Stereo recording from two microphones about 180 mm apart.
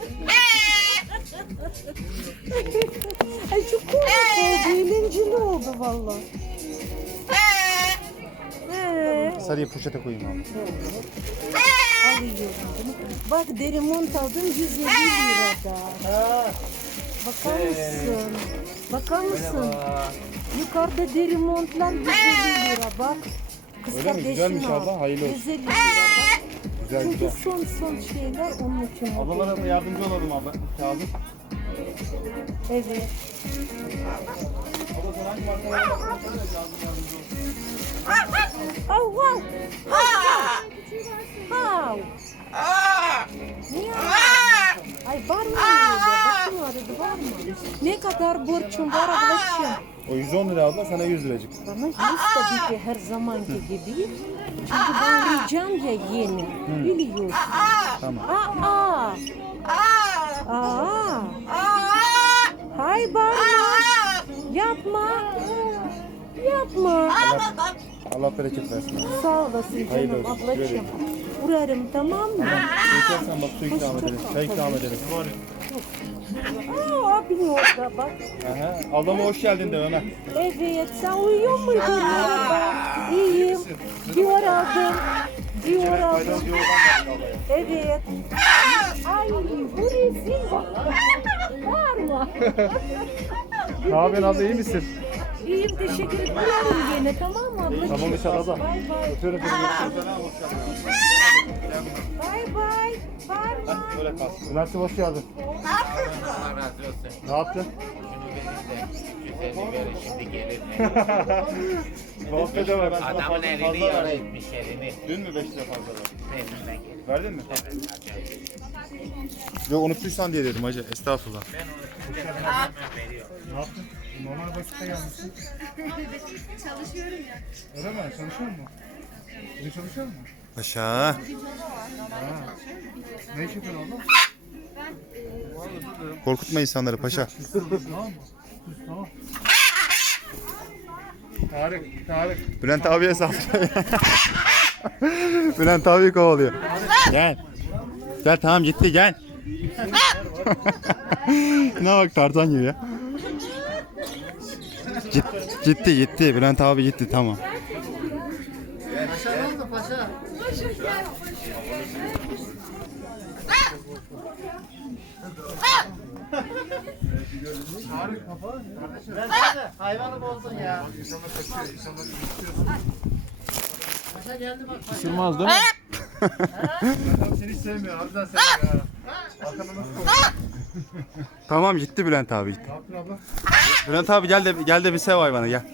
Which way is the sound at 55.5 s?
30° right (ahead or behind).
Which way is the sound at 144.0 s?
20° left (ahead or behind).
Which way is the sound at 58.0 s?
25° right (ahead or behind).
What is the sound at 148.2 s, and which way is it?
Speech, 30° left (ahead or behind).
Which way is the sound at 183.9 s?
30° left (ahead or behind).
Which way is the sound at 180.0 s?
20° left (ahead or behind).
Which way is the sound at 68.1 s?
35° right (ahead or behind).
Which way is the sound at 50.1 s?
40° right (ahead or behind).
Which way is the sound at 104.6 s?
25° right (ahead or behind).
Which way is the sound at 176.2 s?
20° right (ahead or behind).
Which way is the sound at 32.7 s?
35° right (ahead or behind).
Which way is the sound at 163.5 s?
65° left (ahead or behind).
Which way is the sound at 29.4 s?
50° right (ahead or behind).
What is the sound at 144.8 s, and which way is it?
Speech, 5° right (ahead or behind).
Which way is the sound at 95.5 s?
45° right (ahead or behind).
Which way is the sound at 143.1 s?
10° right (ahead or behind).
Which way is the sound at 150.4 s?
30° left (ahead or behind).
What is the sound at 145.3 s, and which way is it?
Speech, 10° left (ahead or behind).